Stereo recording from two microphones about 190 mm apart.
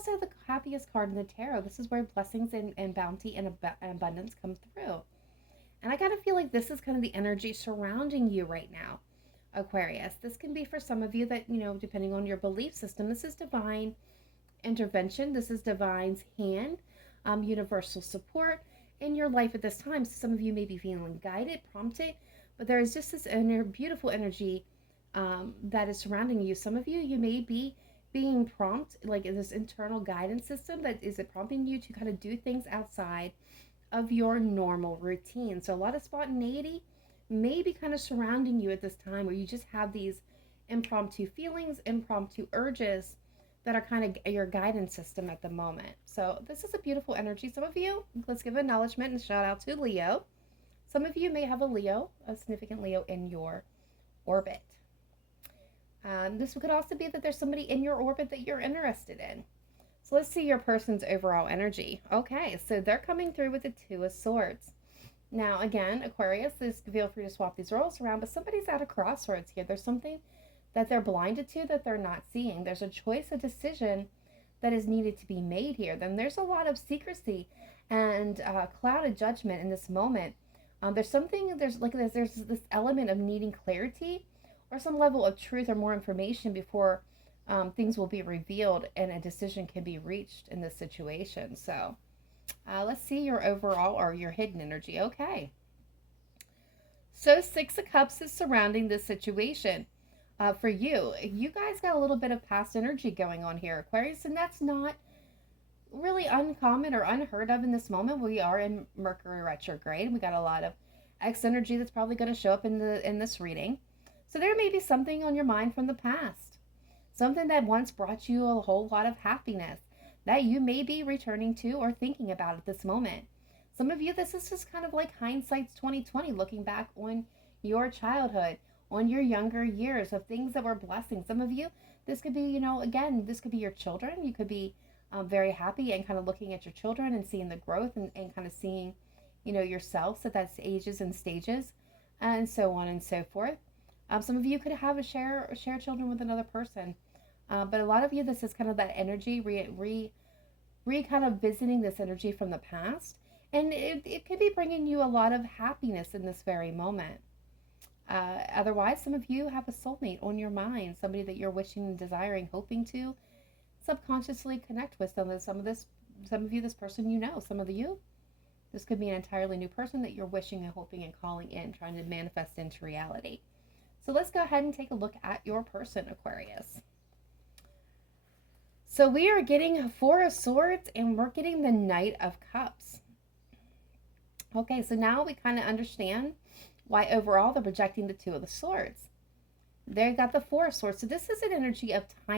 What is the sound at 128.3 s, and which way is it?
Speech, 55° right (ahead or behind).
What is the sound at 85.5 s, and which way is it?
A woman's voice, 50° right (ahead or behind).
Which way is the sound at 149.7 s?
50° right (ahead or behind).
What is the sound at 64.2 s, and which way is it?
A woman's voice, 55° right (ahead or behind).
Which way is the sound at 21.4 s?
55° right (ahead or behind).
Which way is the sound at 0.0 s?
55° right (ahead or behind).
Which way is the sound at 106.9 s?
55° right (ahead or behind).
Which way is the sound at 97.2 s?
55° right (ahead or behind).